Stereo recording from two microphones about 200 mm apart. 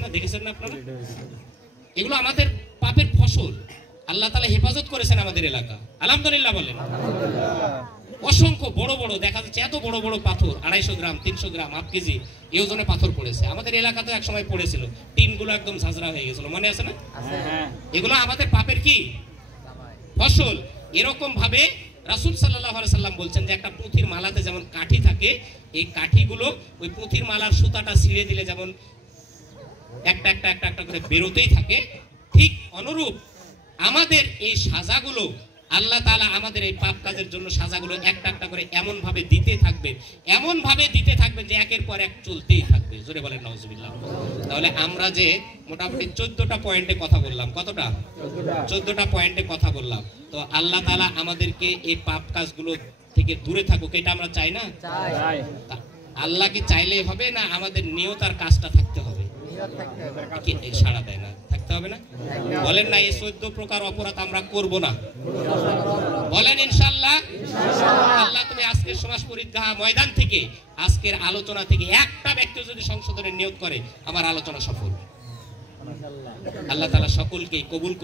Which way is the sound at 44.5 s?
30° left (ahead or behind).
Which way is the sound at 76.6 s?
30° left (ahead or behind).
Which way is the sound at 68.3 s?
30° left (ahead or behind).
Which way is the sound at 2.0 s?
30° left (ahead or behind).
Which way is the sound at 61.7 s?
30° left (ahead or behind).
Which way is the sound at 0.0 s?
30° left (ahead or behind).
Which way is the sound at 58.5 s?
30° left (ahead or behind).